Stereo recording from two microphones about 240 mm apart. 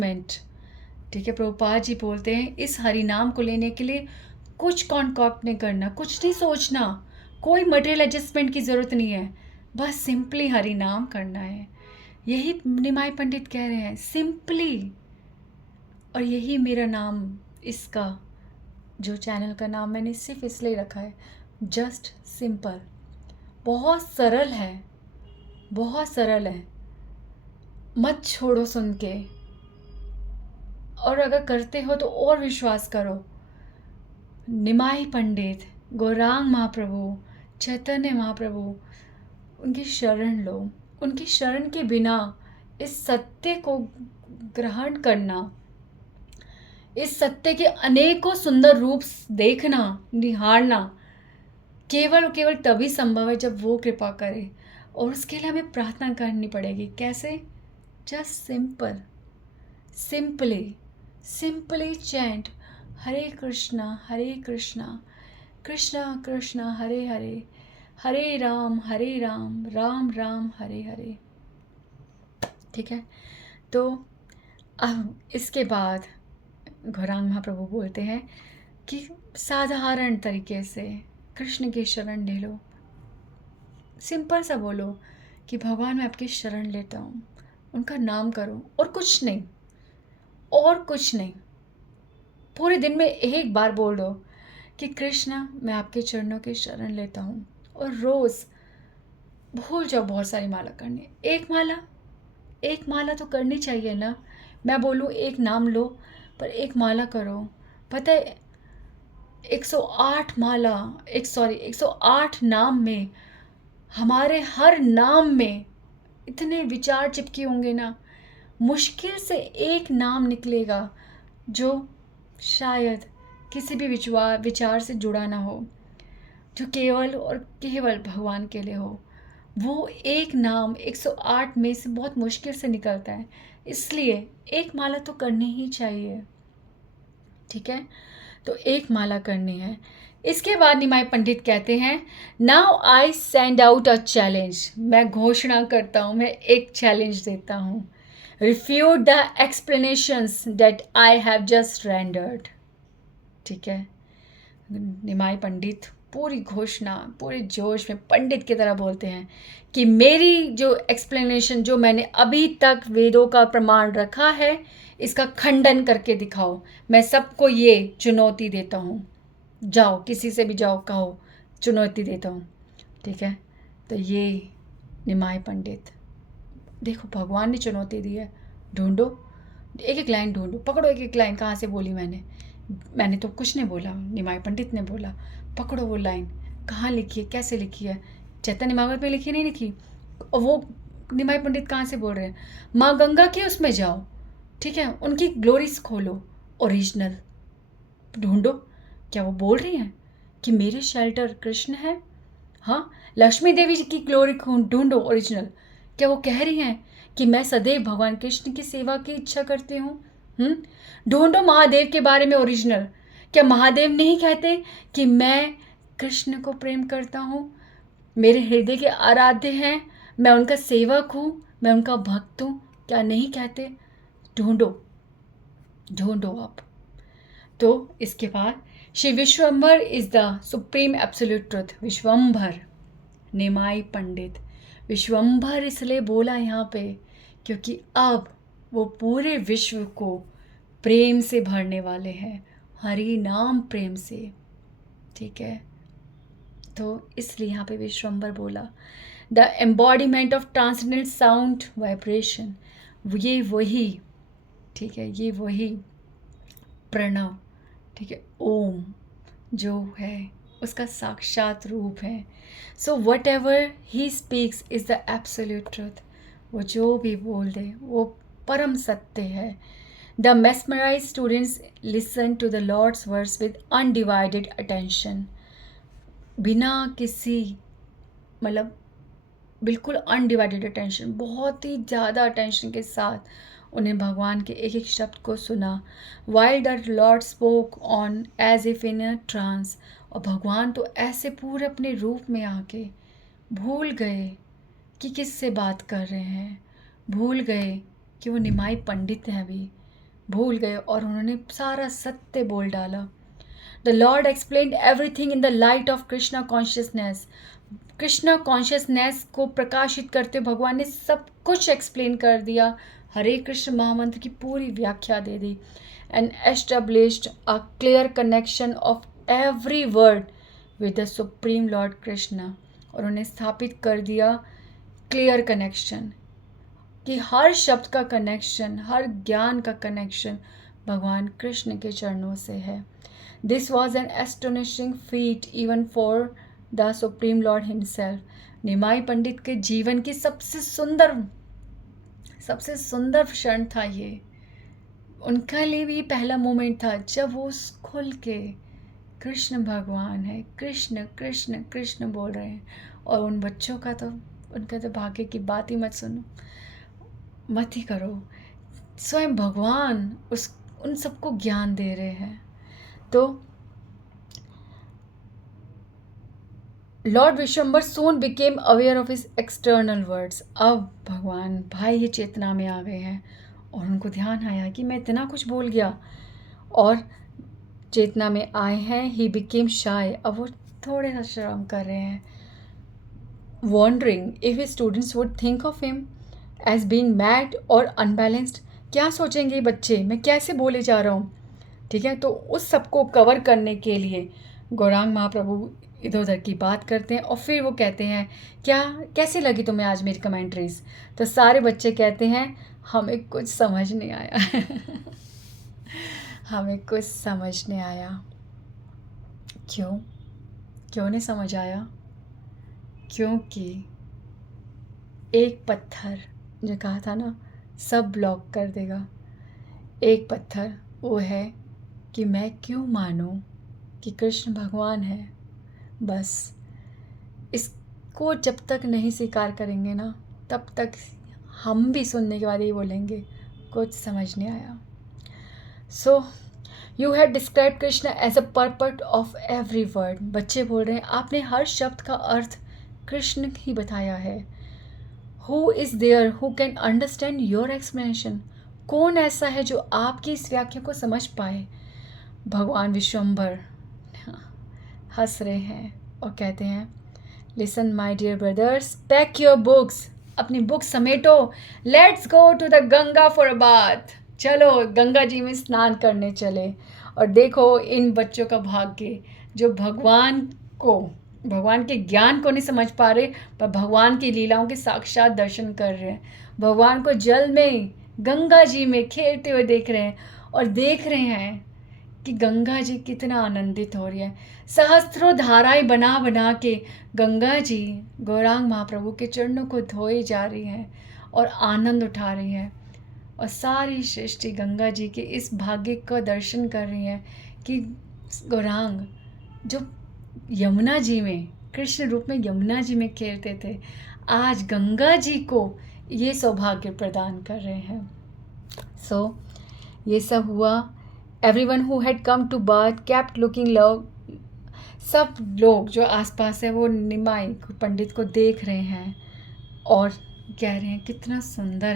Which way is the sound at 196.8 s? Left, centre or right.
Left.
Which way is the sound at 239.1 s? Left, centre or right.
Left.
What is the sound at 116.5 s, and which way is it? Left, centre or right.
A woman's voice, left.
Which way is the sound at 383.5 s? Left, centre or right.
Centre.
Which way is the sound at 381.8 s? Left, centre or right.
Left.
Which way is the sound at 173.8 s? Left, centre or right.
Left.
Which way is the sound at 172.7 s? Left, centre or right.
Left.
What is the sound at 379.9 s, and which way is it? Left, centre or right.
A woman's voice, centre.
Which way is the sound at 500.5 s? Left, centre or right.
Left.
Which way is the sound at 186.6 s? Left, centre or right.
Left.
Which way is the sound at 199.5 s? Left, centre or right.
Left.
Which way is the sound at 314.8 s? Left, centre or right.
Left.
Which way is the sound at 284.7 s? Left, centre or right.
Left.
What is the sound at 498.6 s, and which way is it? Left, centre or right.
A woman's voice, left.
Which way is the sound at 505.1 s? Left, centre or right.
Left.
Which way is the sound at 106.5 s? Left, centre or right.
Left.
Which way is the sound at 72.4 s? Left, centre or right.
Left.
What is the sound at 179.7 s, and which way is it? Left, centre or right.
A woman's voice, left.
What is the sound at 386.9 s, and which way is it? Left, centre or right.
A woman's voice, centre.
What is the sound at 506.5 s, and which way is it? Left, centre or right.
A woman's voice, left.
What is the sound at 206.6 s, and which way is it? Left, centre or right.
A woman's voice, left.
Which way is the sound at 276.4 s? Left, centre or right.
Left.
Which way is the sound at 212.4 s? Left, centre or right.
Left.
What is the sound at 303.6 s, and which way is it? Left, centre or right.
A woman's voice, left.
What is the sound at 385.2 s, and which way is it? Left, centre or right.
A woman's voice, centre.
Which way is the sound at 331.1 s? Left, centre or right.
Left.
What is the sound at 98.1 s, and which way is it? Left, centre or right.
A woman's voice, left.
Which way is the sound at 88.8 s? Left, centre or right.
Left.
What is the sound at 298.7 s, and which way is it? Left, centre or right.
A woman's voice, left.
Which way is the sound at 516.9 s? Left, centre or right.
Left.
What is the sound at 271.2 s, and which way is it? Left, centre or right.
A woman's voice, left.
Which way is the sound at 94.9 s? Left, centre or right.
Left.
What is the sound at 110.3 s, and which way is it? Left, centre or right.
A woman's voice, left.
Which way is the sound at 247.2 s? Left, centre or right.
Left.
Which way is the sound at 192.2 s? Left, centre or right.
Left.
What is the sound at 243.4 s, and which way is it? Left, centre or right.
Speech, left.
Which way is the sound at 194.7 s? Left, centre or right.
Left.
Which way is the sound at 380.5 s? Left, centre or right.
Left.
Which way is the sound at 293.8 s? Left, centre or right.
Left.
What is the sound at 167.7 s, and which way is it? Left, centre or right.
A woman's voice, left.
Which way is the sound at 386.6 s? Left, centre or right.
Left.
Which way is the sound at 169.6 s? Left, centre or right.
Left.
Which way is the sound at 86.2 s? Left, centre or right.
Left.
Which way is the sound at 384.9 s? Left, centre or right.
Left.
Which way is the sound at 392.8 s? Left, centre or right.
Left.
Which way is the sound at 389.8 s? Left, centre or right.
Left.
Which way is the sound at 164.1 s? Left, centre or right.
Left.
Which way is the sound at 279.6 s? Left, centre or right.
Left.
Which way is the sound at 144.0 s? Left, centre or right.
Left.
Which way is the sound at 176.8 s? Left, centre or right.
Left.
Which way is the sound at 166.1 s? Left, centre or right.
Left.